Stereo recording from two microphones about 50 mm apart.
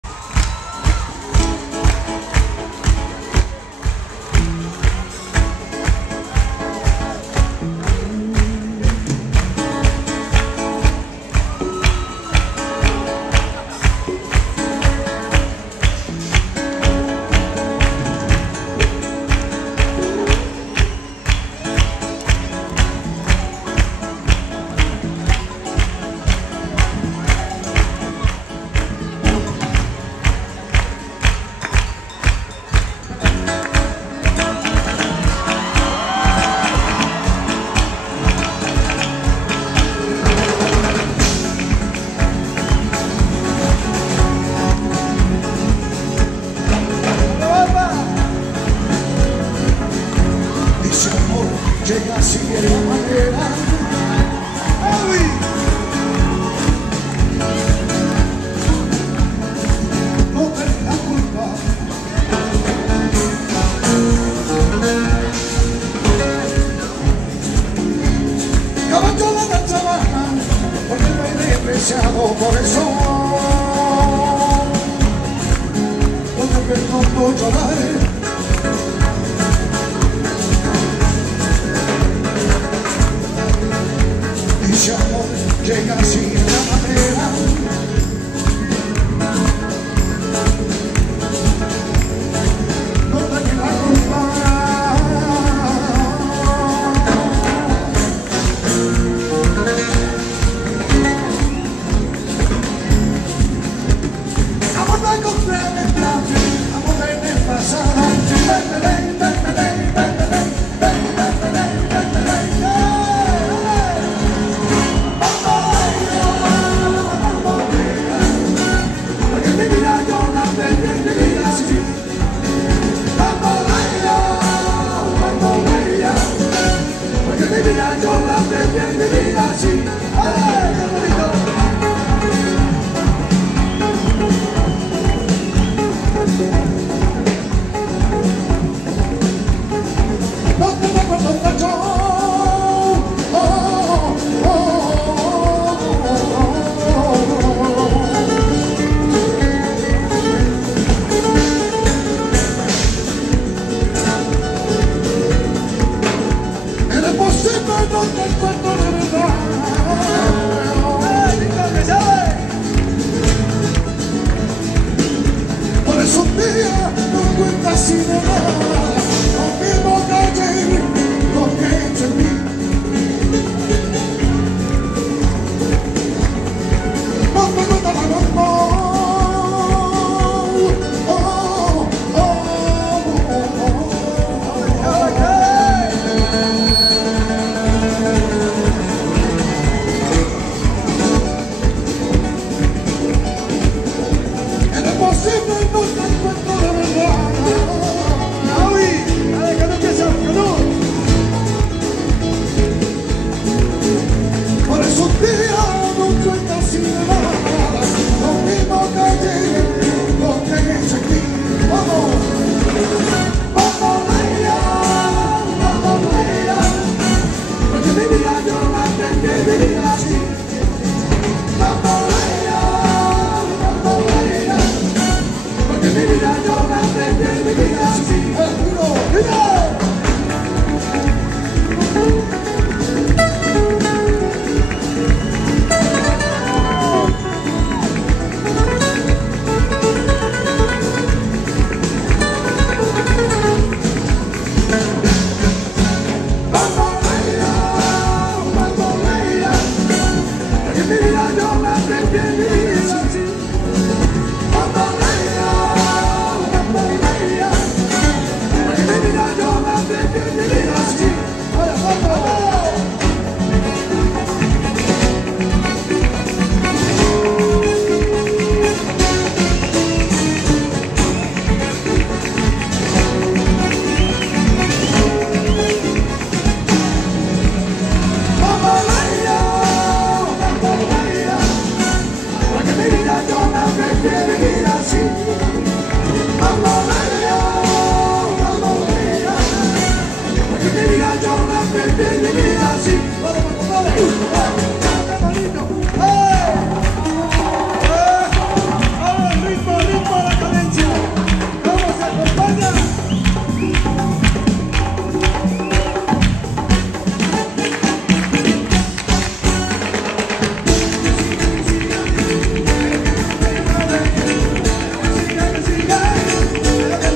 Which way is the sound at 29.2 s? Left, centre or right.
Centre.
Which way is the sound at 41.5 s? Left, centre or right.
Right.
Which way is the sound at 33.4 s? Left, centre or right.
Right.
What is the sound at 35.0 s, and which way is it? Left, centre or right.
Music, centre.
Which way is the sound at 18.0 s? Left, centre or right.
Centre.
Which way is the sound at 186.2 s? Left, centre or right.
Centre.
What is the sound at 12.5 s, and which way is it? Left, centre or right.
Music, centre.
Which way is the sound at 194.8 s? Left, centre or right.
Centre.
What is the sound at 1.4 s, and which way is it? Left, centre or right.
Music, centre.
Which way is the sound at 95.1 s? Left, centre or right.
Right.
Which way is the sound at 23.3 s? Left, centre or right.
Centre.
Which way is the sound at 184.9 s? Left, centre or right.
Centre.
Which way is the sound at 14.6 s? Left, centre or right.
Centre.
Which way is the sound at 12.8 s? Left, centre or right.
Centre.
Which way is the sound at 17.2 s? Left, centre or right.
Centre.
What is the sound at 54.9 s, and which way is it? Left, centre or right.
Music, right.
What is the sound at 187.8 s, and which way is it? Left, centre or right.
Music, centre.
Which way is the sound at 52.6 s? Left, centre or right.
Right.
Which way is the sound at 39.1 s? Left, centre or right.
Centre.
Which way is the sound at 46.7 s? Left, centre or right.
Centre.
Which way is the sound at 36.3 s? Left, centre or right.
Centre.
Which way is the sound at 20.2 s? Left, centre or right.
Centre.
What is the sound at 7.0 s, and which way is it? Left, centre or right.
Music, centre.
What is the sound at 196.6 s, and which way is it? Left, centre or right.
Music, right.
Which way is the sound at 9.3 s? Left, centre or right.
Centre.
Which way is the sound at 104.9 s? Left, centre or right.
Centre.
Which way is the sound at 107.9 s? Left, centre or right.
Centre.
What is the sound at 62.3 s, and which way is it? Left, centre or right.
Music, centre.